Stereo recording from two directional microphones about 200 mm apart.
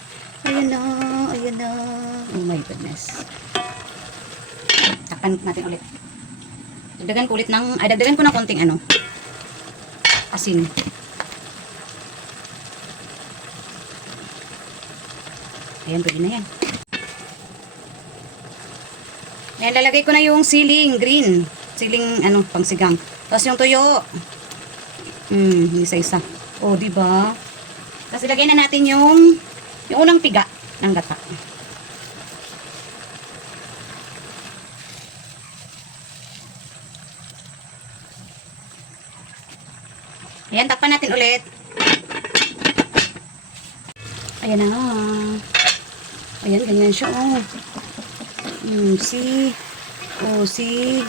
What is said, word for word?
Ayan na, ayan na. Oh my goodness. Takpan natin ulit. Dagdagan ko ulit ng, ay dagdagan ko ng konting ano, asin. Ayan, pwede na yan. Ayan, lalagay ko na yung siling green. Siling, ano, pangsigang. Tapos yung tuyo. Hmm, isa-isa. O, oh, diba? Tapos ilagay na natin yung, yung unang piga ng gata. Ayan, takpan natin ulit. Ayan na nga. Ayan, ganyan siya, oh. Hmm, see? Oh, see?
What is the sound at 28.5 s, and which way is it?
Speech, 55° right (ahead or behind).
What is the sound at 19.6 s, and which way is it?
Speech, 55° right (ahead or behind).